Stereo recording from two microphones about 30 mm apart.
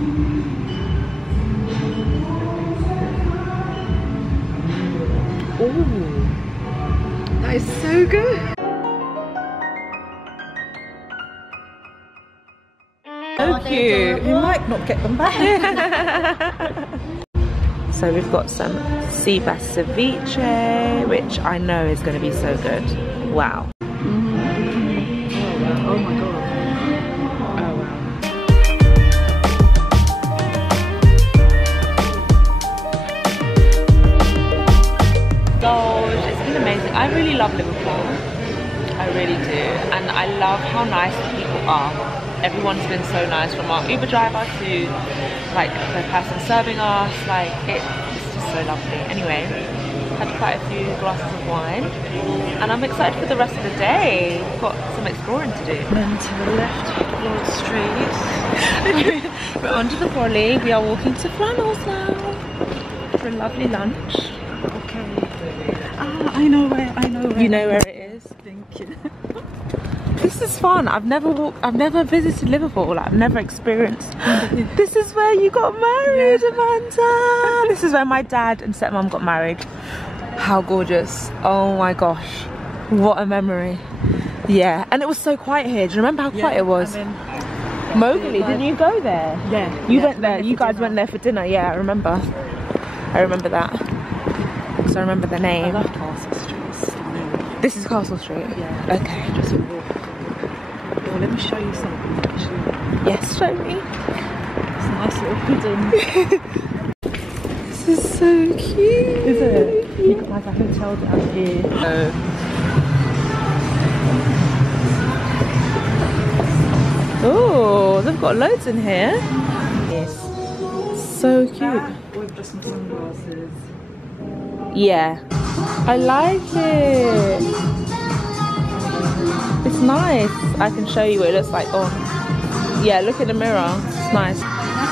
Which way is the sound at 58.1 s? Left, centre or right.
Centre.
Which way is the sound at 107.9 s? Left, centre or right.
Centre.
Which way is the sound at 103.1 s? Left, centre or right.
Right.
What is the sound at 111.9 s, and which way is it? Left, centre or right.
Speech, centre.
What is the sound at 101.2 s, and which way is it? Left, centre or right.
Speech, centre.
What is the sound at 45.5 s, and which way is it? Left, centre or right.
Speech, centre.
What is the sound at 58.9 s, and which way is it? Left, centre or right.
Speech, centre.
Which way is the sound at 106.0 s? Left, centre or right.
Centre.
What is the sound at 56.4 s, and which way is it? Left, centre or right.
Speech, centre.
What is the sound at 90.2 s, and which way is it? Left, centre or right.
Speech, right.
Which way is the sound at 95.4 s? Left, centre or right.
Right.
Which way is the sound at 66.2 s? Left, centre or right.
Centre.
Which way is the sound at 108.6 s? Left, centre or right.
Centre.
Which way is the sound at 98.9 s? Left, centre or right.
Centre.